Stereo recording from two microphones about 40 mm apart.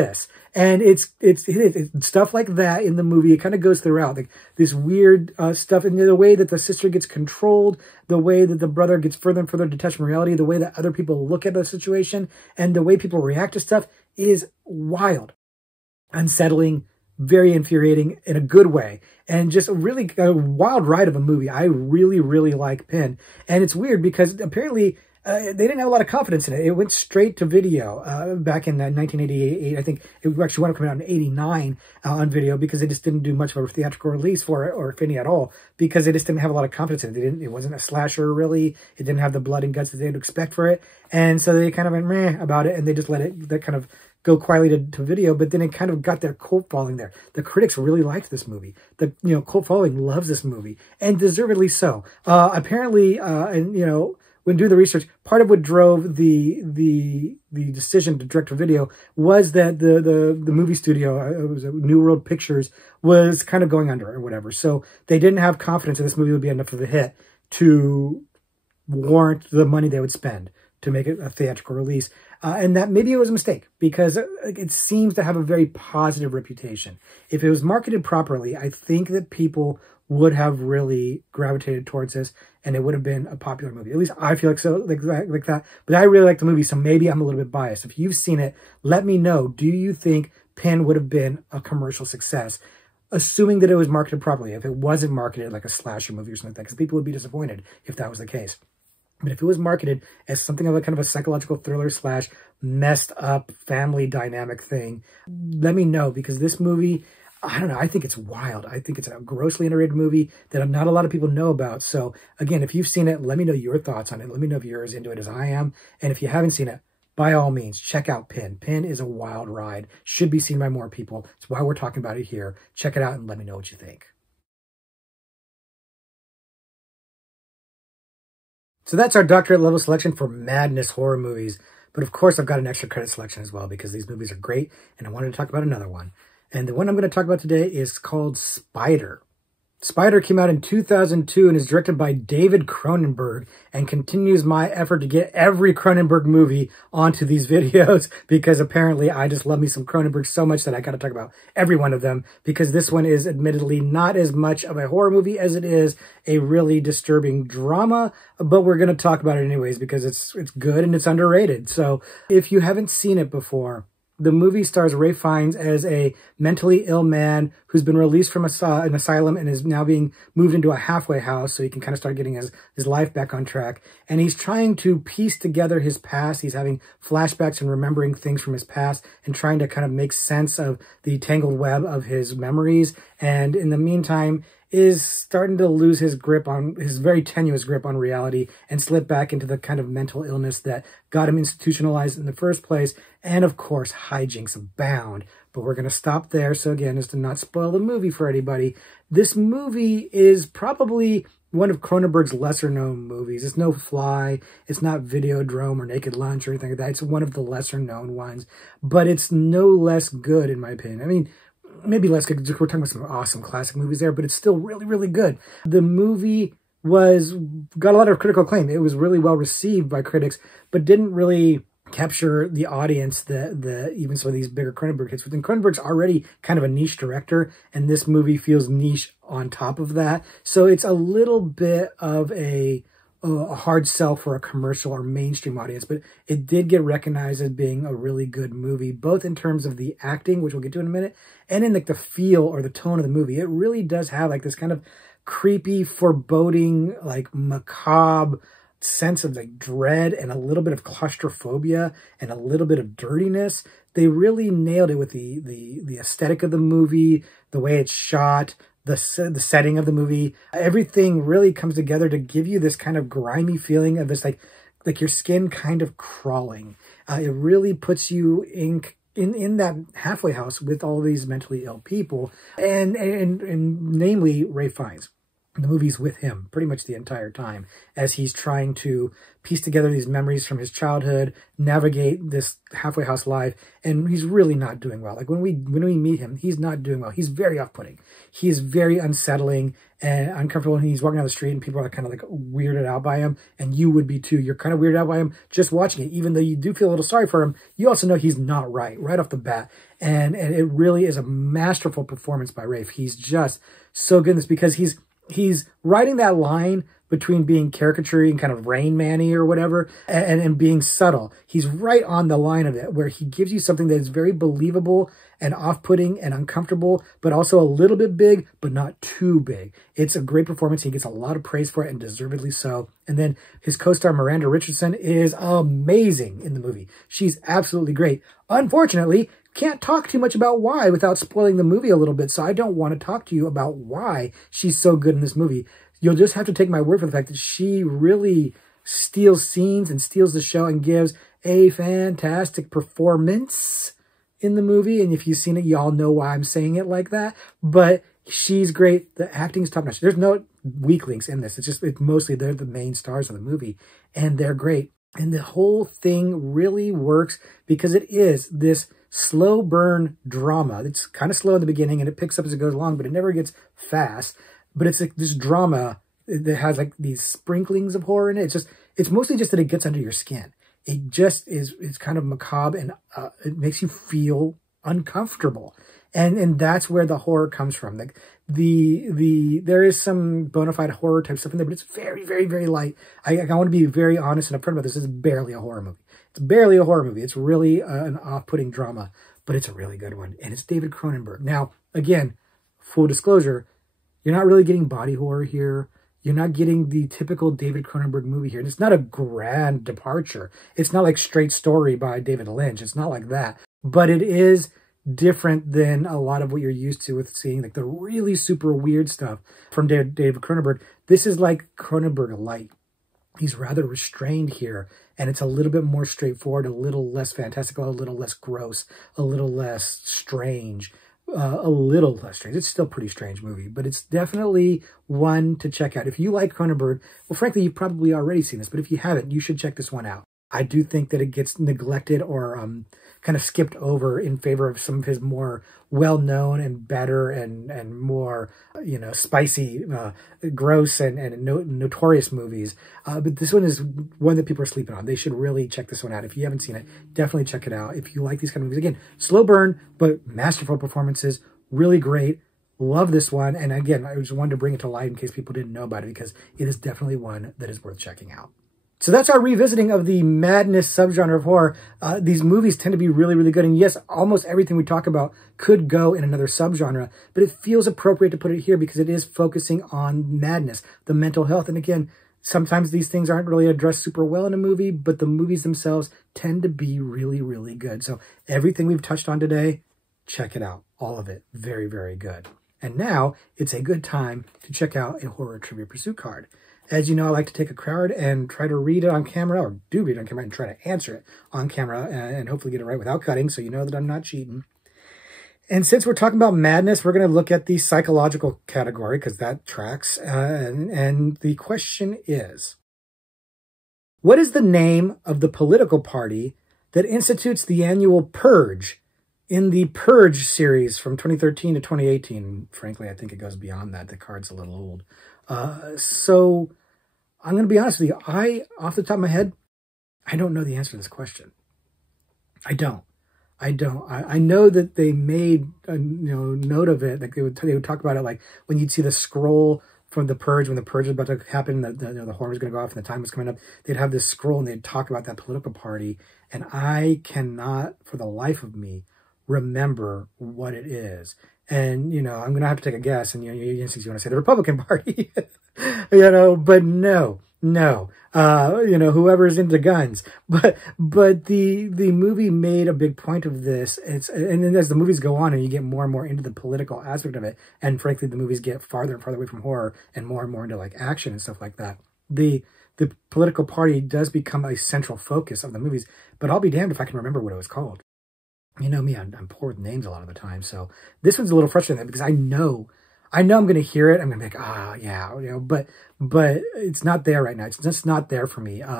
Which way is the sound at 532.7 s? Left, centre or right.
Right.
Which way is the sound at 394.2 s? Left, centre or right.
Right.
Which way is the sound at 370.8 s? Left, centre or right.
Right.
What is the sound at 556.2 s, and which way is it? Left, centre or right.
Speech, right.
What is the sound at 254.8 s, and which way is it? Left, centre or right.
Speech, right.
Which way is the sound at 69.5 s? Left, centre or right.
Right.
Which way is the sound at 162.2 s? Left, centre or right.
Right.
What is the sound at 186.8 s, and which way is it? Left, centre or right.
Speech, right.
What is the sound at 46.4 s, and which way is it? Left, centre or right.
Speech, right.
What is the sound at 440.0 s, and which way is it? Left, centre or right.
Speech, right.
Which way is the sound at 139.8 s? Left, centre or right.
Right.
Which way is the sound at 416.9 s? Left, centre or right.
Right.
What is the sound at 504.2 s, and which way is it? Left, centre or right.
Speech, right.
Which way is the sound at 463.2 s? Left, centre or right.
Right.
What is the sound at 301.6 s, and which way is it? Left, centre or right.
Speech, right.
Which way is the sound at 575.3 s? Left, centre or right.
Right.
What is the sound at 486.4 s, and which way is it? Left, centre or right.
Speech, right.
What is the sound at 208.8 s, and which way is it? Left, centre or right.
Speech, right.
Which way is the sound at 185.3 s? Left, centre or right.
Right.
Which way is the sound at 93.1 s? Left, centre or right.
Right.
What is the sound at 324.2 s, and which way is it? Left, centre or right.
Speech, right.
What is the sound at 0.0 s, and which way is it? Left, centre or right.
Speech, right.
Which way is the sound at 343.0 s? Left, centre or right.
Right.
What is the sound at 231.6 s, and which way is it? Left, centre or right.
Speech, right.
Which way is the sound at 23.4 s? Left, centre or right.
Right.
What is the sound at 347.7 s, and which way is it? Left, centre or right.
Speech, right.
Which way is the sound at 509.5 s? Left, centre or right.
Right.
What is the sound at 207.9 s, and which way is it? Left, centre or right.
Speech, right.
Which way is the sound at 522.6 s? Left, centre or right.
Right.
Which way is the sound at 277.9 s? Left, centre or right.
Right.